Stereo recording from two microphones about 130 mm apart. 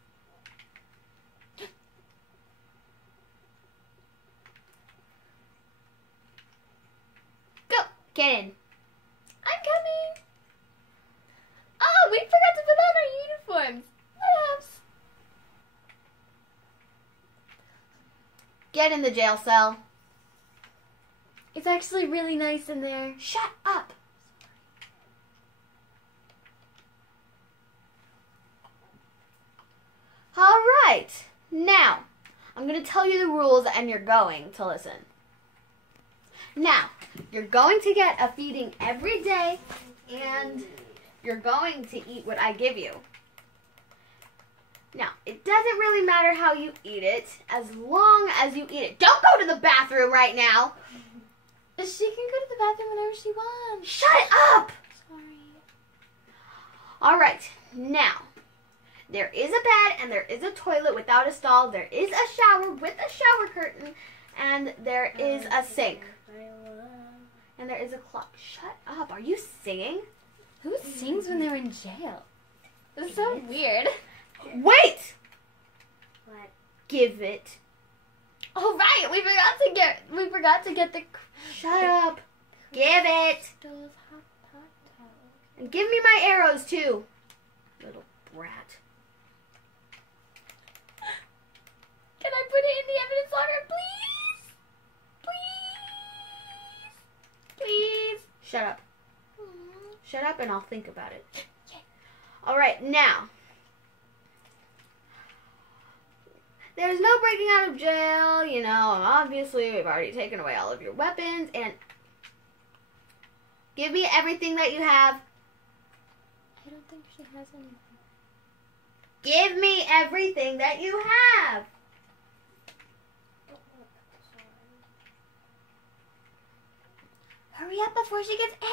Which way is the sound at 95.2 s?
40° left (ahead or behind).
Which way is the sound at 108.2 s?
50° right (ahead or behind).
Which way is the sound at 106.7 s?
60° right (ahead or behind).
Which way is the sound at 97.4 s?
40° left (ahead or behind).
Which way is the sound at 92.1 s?
40° left (ahead or behind).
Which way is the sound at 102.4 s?
65° right (ahead or behind).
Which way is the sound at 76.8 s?
65° right (ahead or behind).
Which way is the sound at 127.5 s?
40° left (ahead or behind).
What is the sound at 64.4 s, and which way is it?
Speech, 50° right (ahead or behind).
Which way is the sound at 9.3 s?
40° left (ahead or behind).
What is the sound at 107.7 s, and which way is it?
A woman's voice, 65° right (ahead or behind).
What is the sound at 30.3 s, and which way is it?
Babbling, 35° right (ahead or behind).